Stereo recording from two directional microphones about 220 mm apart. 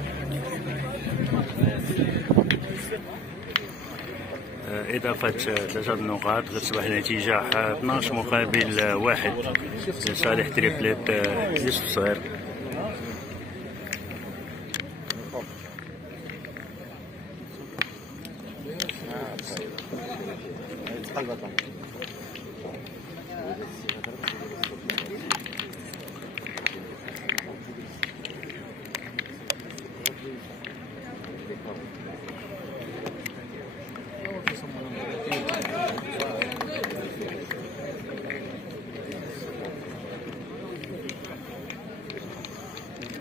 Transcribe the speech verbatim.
إضافة ثلاثة نقاط غتصبح النتيجة اثناش مقابل واحد لصالح تريبليت يوسف صغير.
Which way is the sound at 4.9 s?
5° left (ahead or behind).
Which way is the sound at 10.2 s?
5° right (ahead or behind).